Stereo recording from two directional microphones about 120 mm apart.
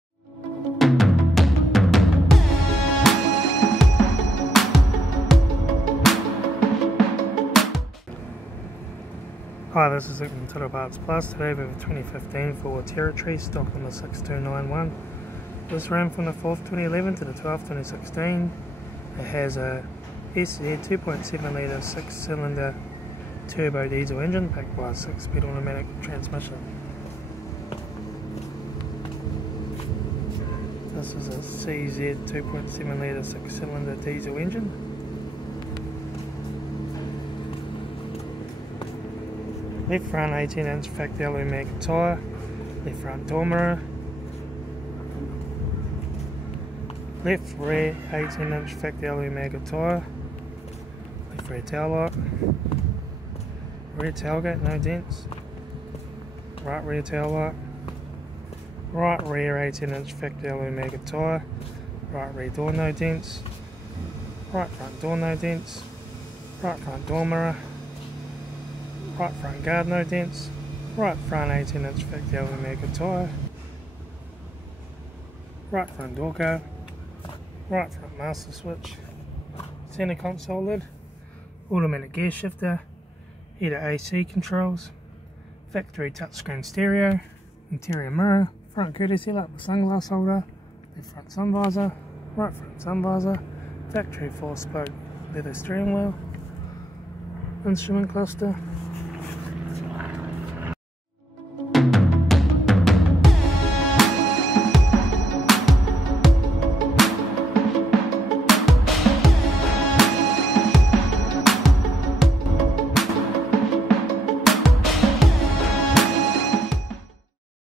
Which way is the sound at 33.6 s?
15° left (ahead or behind).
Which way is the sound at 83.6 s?
5° left (ahead or behind).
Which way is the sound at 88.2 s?
30° left (ahead or behind).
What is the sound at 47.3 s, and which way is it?
Speech, 5° right (ahead or behind).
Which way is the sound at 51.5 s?
5° right (ahead or behind).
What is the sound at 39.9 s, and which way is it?
Speech, 5° right (ahead or behind).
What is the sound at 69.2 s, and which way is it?
Speech, 5° right (ahead or behind).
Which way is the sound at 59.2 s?
Centre (ahead or behind).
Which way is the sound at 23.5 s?
20° left (ahead or behind).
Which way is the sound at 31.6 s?
15° left (ahead or behind).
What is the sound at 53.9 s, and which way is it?
Speech, centre (ahead or behind).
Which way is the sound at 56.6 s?
5° right (ahead or behind).